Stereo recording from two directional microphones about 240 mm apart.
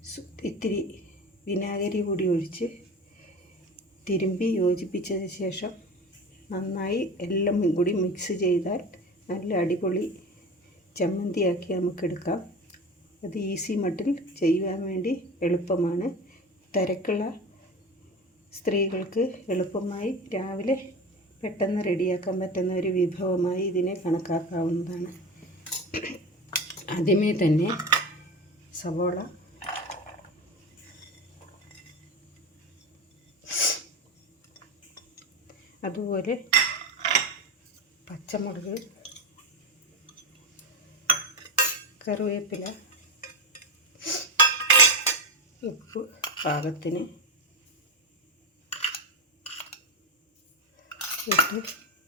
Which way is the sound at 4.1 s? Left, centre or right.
Left.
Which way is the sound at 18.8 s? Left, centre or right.
Left.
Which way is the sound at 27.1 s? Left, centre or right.
Left.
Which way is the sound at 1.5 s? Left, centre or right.
Left.